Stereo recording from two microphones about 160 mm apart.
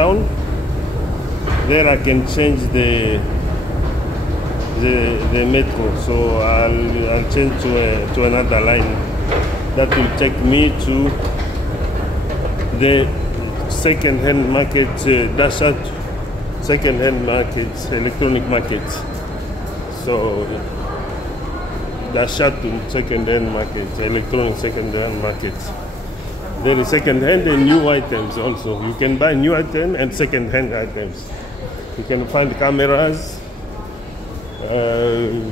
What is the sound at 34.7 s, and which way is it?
Speech, 30° left (ahead or behind).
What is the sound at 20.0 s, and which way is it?
Speech, 30° left (ahead or behind).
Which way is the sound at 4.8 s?
30° left (ahead or behind).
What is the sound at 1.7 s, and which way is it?
Speech, 35° left (ahead or behind).